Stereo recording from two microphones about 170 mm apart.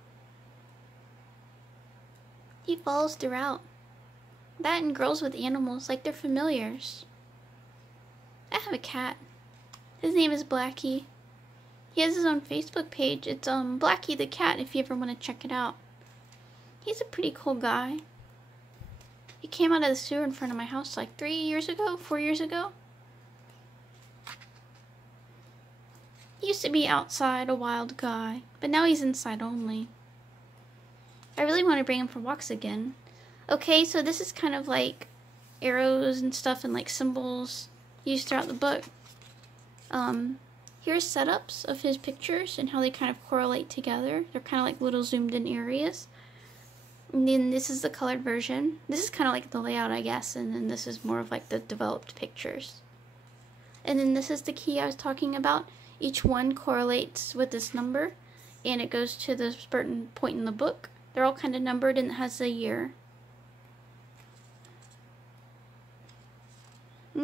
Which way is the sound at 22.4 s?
Centre (ahead or behind).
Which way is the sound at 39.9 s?
5° right (ahead or behind).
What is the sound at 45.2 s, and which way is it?
Speech, 10° right (ahead or behind).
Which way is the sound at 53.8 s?
5° right (ahead or behind).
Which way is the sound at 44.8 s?
30° right (ahead or behind).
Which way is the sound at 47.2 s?
Centre (ahead or behind).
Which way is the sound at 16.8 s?
5° left (ahead or behind).